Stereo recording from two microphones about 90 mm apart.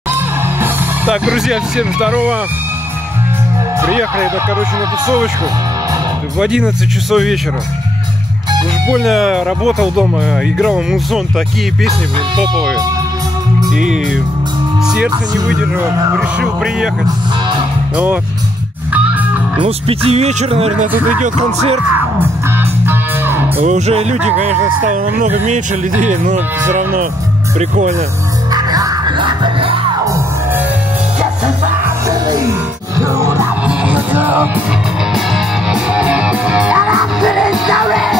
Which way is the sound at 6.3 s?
10° right (ahead or behind).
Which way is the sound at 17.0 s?
60° right (ahead or behind).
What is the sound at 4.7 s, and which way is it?
Speech, 40° right (ahead or behind).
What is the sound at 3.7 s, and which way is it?
Music, 25° right (ahead or behind).